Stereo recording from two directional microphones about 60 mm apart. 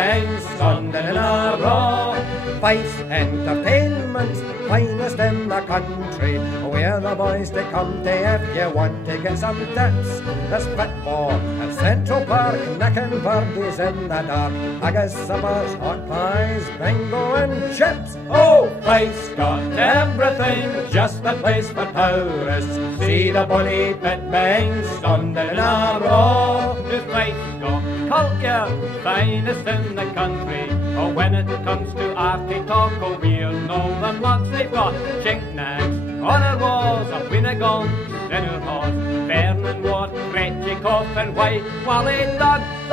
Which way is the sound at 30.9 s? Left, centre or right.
Left.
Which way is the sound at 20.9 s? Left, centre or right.
Left.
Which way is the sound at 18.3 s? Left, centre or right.
Left.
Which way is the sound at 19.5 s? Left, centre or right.
Left.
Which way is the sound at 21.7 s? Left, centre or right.
Left.